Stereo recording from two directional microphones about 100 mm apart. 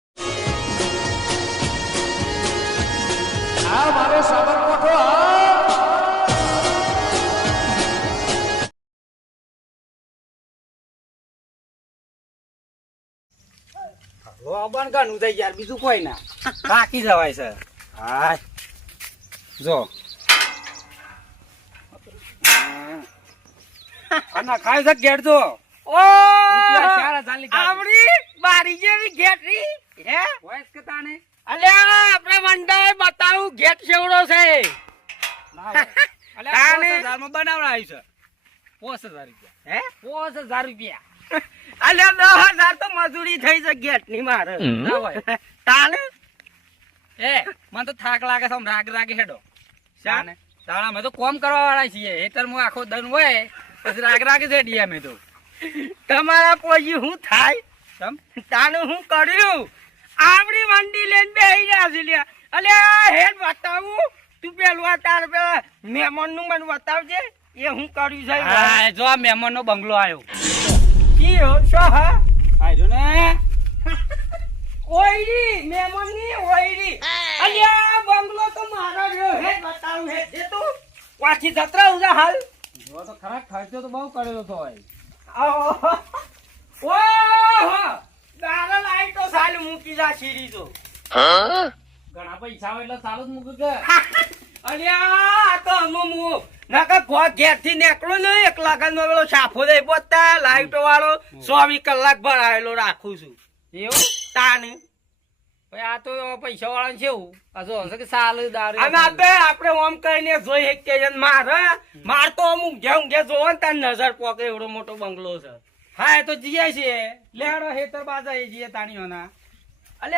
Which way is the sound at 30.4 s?
5° left (ahead or behind).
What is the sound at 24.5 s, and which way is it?
Speech, 10° left (ahead or behind).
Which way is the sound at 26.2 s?
Centre (ahead or behind).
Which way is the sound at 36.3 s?
10° left (ahead or behind).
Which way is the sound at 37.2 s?
70° left (ahead or behind).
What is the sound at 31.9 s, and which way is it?
Speech, 40° left (ahead or behind).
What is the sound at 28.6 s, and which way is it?
Speech, 25° left (ahead or behind).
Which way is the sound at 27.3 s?
15° left (ahead or behind).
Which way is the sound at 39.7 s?
5° left (ahead or behind).